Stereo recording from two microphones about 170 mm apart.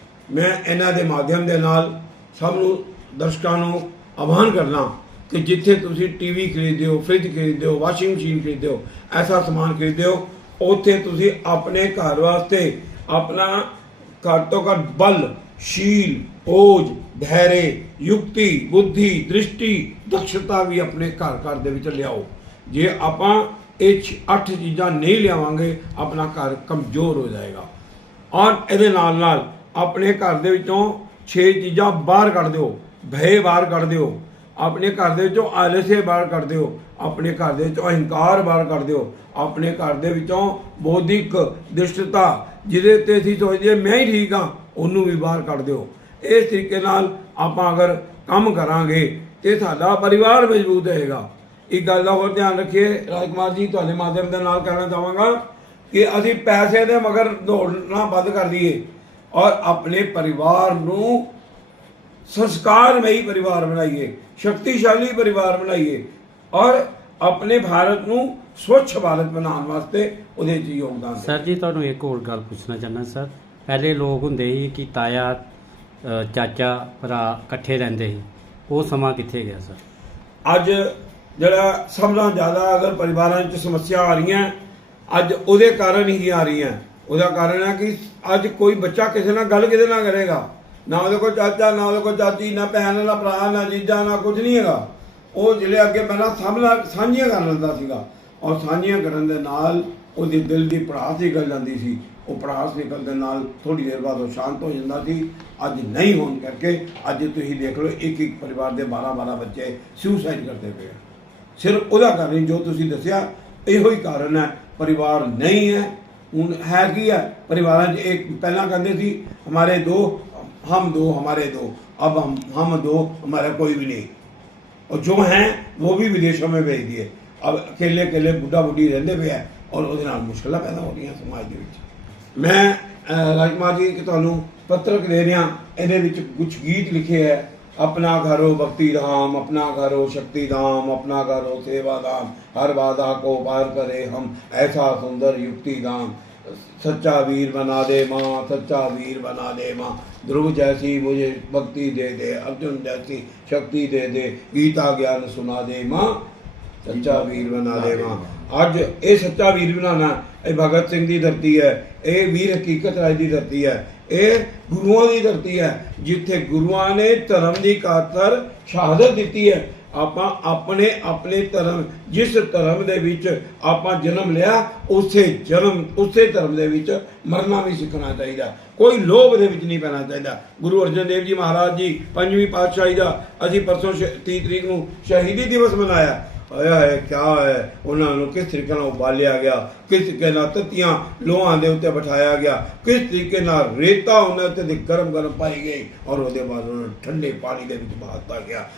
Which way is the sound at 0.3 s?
20° left (ahead or behind).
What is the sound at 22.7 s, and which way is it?
Speech, 10° left (ahead or behind).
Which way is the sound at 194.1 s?
50° left (ahead or behind).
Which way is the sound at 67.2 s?
20° left (ahead or behind).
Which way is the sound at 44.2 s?
10° left (ahead or behind).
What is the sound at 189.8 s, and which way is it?
A man's voice, 45° left (ahead or behind).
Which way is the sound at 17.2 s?
15° left (ahead or behind).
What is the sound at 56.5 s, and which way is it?
A man's voice, 15° left (ahead or behind).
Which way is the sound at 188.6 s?
20° left (ahead or behind).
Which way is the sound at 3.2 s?
10° left (ahead or behind).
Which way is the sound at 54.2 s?
15° left (ahead or behind).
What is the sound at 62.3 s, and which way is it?
A man's voice, 20° left (ahead or behind).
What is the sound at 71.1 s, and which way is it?
A man's voice, 15° right (ahead or behind).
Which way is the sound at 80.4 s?
20° left (ahead or behind).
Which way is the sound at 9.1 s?
10° left (ahead or behind).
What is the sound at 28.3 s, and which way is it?
A man's voice, 5° left (ahead or behind).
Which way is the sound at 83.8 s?
10° left (ahead or behind).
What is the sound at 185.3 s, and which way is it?
A man's voice, 20° left (ahead or behind).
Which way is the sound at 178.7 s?
10° left (ahead or behind).